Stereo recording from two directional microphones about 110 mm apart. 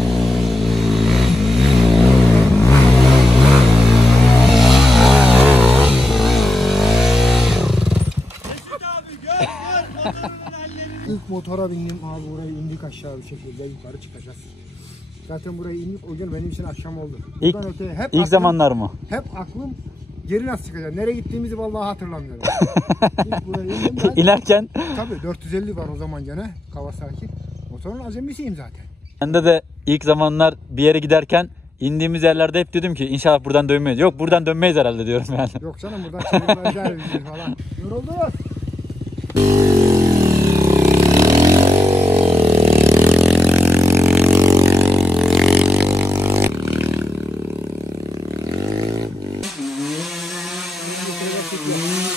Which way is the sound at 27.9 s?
15° left (ahead or behind).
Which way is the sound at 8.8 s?
75° left (ahead or behind).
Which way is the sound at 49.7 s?
Centre (ahead or behind).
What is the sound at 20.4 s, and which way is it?
A man's voice, 15° left (ahead or behind).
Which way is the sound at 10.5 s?
90° left.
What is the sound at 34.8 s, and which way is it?
Speech, 15° right (ahead or behind).